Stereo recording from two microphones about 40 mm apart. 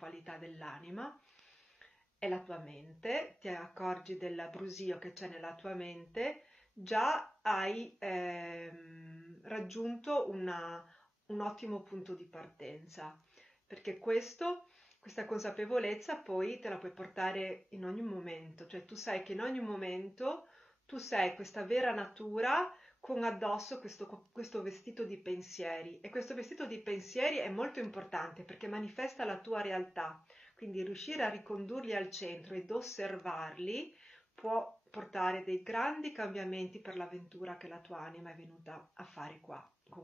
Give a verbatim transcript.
qualità dell'anima, è la tua mente, ti accorgi del brusio che c'è nella tua mente, già hai ehm, raggiunto una, un ottimo punto di partenza, perché questo, questa consapevolezza poi te la puoi portare in ogni momento, cioè tu sai che in ogni momento tu sei questa vera natura con addosso questo, questo vestito di pensieri, e questo vestito di pensieri è molto importante perché manifesta la tua realtà, quindi riuscire a ricondurli al centro ed osservarli può portare dei grandi cambiamenti per l'avventura che la tua anima è venuta a fare qua.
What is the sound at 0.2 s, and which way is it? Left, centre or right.
Speech, centre.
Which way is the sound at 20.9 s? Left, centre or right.
Centre.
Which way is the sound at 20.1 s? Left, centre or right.
Centre.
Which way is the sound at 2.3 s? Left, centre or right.
Centre.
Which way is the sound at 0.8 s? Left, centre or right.
Centre.